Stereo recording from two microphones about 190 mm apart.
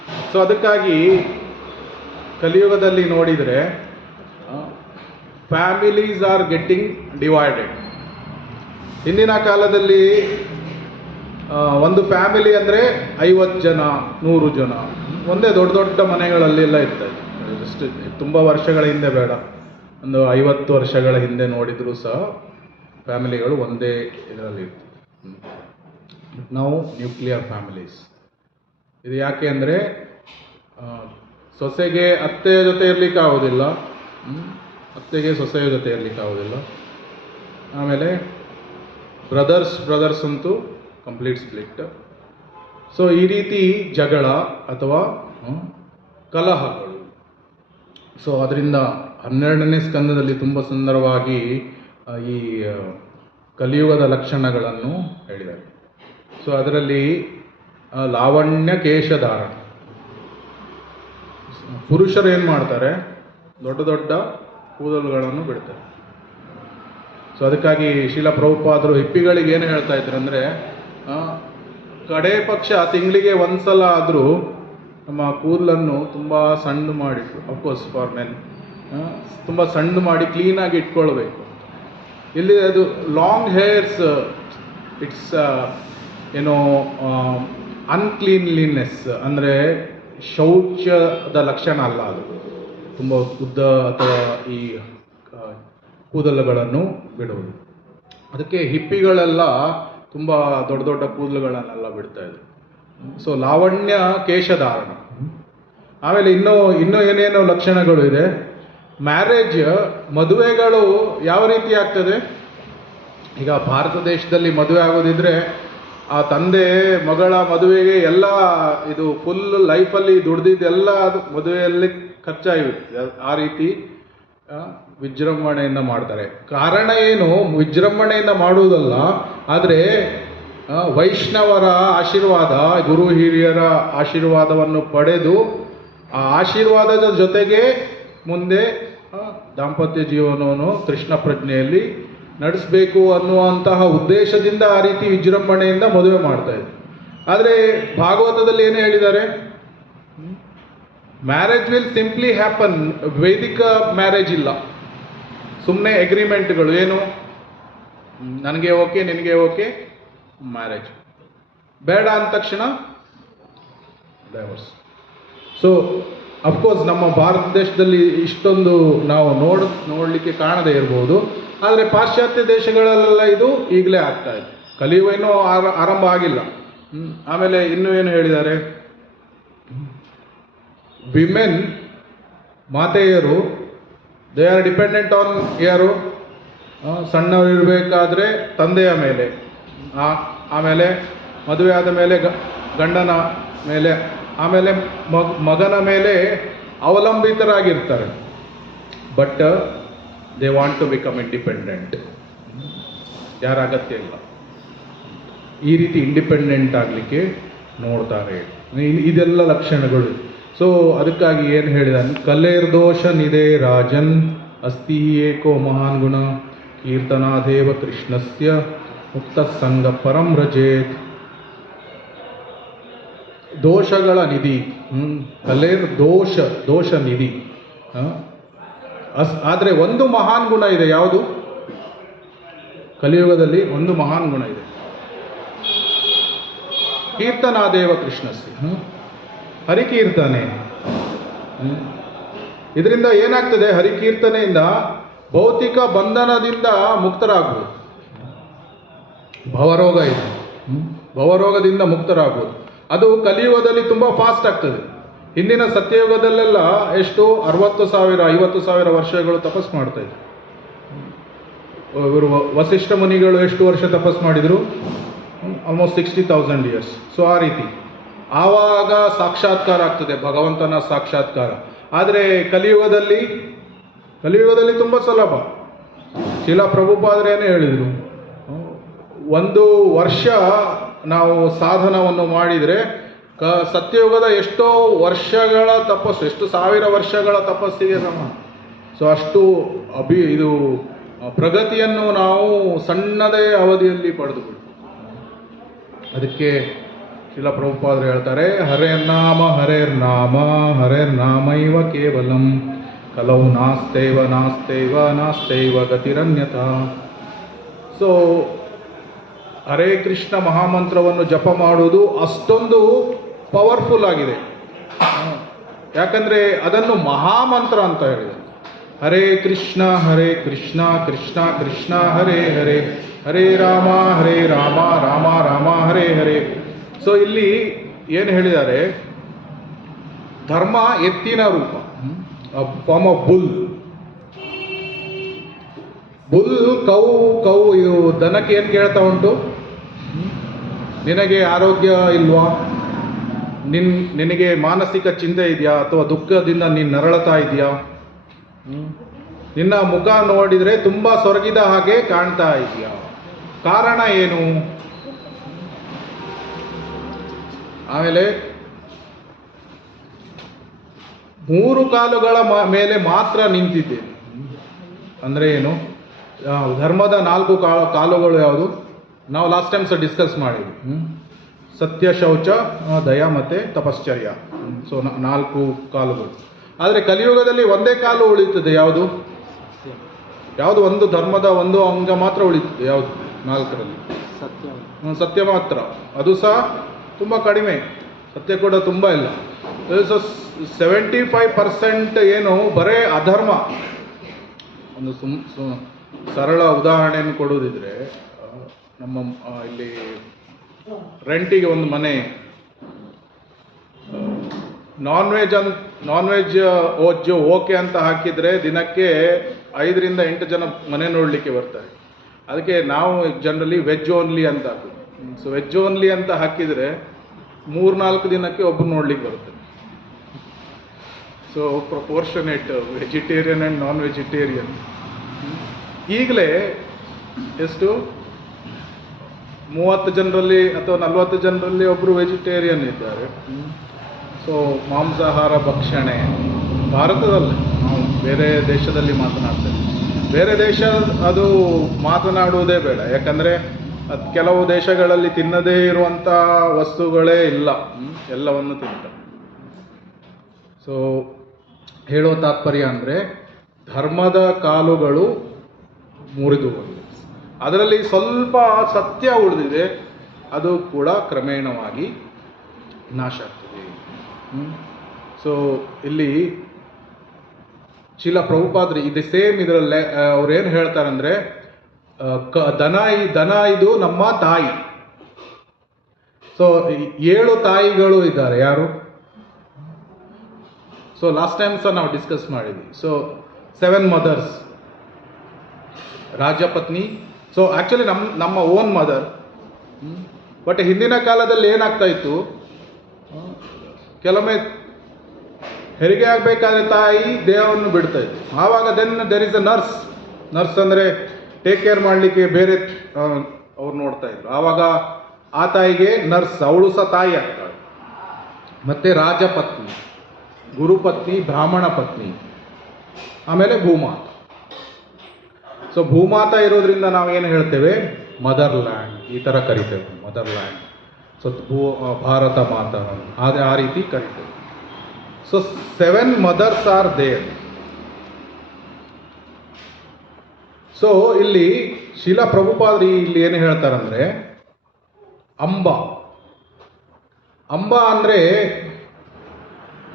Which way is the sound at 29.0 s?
60° right (ahead or behind).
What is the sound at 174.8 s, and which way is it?
A man's voice, 65° right (ahead or behind).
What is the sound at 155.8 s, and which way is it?
A man's voice, 65° right (ahead or behind).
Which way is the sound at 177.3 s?
5° left (ahead or behind).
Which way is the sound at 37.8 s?
60° right (ahead or behind).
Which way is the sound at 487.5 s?
60° right (ahead or behind).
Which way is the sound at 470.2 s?
65° right (ahead or behind).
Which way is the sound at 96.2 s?
65° right (ahead or behind).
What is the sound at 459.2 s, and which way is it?
A man's voice, 5° left (ahead or behind).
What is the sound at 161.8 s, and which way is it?
A man's voice, 65° right (ahead or behind).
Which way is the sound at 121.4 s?
5° left (ahead or behind).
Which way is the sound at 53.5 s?
60° right (ahead or behind).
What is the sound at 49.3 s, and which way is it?
A man's voice, 60° right (ahead or behind).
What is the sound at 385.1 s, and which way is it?
A man's voice, 65° right (ahead or behind).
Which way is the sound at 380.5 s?
65° right (ahead or behind).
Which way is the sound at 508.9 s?
60° right (ahead or behind).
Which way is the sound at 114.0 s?
60° right (ahead or behind).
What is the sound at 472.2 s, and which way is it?
A man's voice, 65° right (ahead or behind).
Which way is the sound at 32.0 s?
65° right (ahead or behind).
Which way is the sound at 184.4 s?
65° right (ahead or behind).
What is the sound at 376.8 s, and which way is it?
A man's voice, 65° right (ahead or behind).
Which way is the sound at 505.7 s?
65° right (ahead or behind).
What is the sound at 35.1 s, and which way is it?
A man's voice, 60° right (ahead or behind).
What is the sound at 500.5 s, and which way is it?
A man's voice, 65° right (ahead or behind).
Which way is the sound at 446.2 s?
65° right (ahead or behind).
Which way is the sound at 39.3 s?
60° right (ahead or behind).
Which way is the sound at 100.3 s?
60° right (ahead or behind).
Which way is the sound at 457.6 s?
5° left (ahead or behind).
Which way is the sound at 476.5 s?
65° right (ahead or behind).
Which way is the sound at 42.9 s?
65° right (ahead or behind).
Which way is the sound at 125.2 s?
65° right (ahead or behind).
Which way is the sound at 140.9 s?
65° right (ahead or behind).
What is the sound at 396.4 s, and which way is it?
A man's voice, 65° right (ahead or behind).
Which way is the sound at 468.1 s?
65° right (ahead or behind).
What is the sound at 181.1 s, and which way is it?
A man's voice, 65° right (ahead or behind).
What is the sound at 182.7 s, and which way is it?
A man's voice, 65° right (ahead or behind).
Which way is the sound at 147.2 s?
65° right (ahead or behind).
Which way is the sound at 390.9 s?
65° right (ahead or behind).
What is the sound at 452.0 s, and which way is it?
A man's voice, 65° right (ahead or behind).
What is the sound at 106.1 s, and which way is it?
A man's voice, 60° right (ahead or behind).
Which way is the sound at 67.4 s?
65° right (ahead or behind).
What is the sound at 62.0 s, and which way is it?
A man's voice, 60° right (ahead or behind).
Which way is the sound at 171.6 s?
65° right (ahead or behind).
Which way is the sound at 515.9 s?
65° right (ahead or behind).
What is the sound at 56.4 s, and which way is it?
A man's voice, 60° right (ahead or behind).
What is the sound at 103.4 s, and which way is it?
A man's voice, 65° right (ahead or behind).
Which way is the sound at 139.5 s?
65° right (ahead or behind).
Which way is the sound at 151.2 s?
65° right (ahead or behind).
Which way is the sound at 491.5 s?
65° right (ahead or behind).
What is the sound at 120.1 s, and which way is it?
A man's voice, 65° right (ahead or behind).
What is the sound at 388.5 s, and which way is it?
A man's voice, 65° right (ahead or behind).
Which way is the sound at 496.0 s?
65° right (ahead or behind).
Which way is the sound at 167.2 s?
65° right (ahead or behind).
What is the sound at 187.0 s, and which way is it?
A man's voice, 65° right (ahead or behind).